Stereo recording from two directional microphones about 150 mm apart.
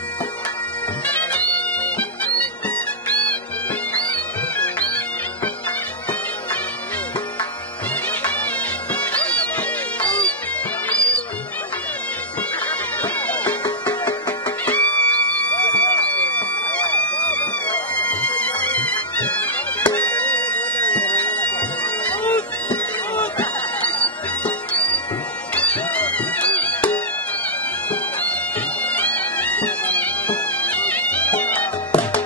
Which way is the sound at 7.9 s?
10° left (ahead or behind).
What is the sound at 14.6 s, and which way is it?
Music, 10° left (ahead or behind).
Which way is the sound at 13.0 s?
10° left (ahead or behind).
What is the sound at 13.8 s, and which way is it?
Music, 30° left (ahead or behind).